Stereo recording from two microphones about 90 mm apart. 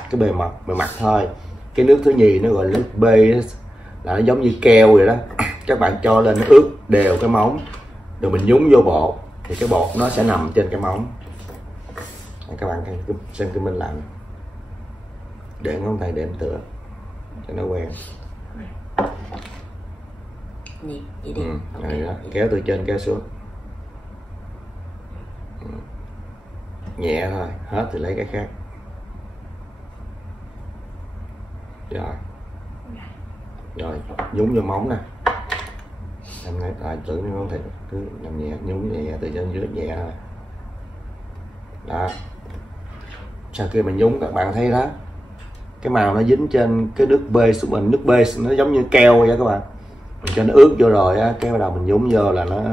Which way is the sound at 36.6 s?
10° right (ahead or behind).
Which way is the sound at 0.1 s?
10° right (ahead or behind).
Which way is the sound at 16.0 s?
10° right (ahead or behind).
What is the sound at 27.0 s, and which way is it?
Speech, 10° right (ahead or behind).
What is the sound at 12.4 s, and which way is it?
Speech, 15° right (ahead or behind).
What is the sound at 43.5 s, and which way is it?
A man's voice, 10° right (ahead or behind).